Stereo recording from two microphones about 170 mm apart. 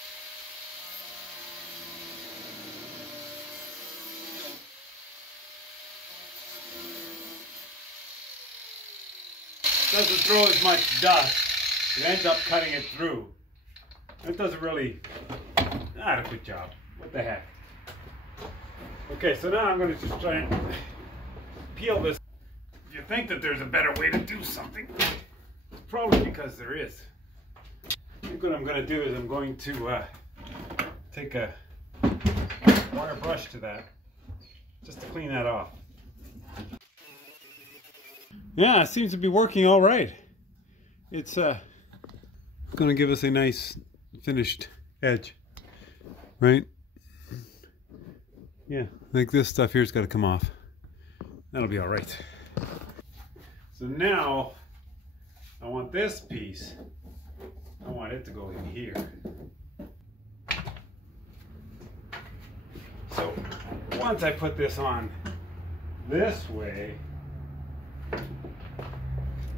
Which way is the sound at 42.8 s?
70° left (ahead or behind).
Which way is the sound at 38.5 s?
40° left (ahead or behind).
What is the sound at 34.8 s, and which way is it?
Speech, 5° right (ahead or behind).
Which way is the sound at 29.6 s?
5° right (ahead or behind).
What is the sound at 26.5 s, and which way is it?
Speech, 5° left (ahead or behind).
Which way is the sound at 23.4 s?
5° left (ahead or behind).